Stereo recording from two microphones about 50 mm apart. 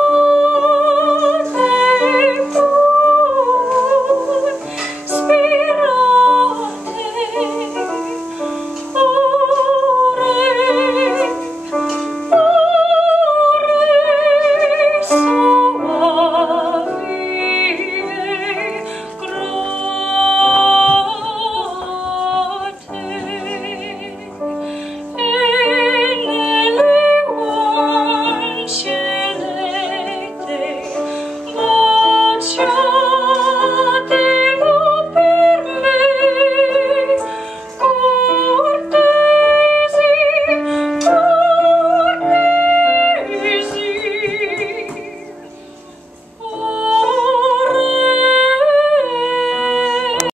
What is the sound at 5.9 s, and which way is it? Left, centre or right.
Yodeling, right.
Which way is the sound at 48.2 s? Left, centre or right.
Centre.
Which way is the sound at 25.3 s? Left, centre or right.
Centre.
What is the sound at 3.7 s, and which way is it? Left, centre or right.
Music, centre.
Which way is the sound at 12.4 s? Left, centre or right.
Centre.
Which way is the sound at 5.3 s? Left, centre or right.
Right.